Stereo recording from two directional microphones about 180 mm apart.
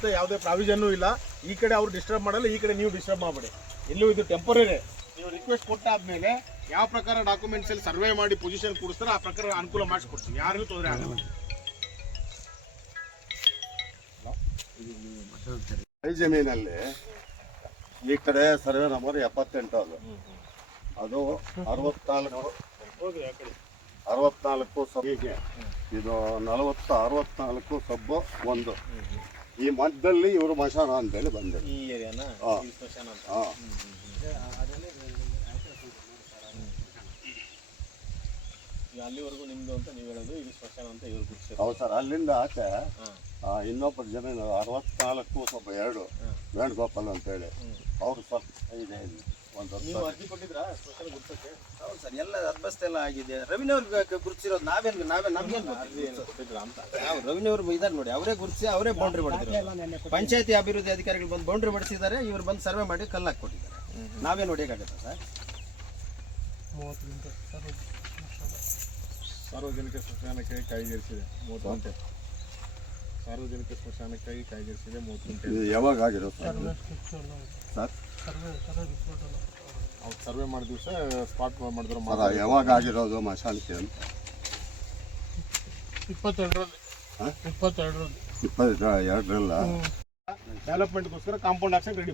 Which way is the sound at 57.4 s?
10° right (ahead or behind).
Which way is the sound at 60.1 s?
45° right (ahead or behind).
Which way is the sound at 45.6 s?
35° right (ahead or behind).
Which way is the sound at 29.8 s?
20° right (ahead or behind).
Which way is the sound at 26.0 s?
15° right (ahead or behind).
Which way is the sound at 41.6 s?
25° right (ahead or behind).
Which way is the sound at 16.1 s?
20° right (ahead or behind).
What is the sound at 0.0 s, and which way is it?
Speech, 20° right (ahead or behind).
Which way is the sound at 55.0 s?
20° right (ahead or behind).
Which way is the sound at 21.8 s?
35° right (ahead or behind).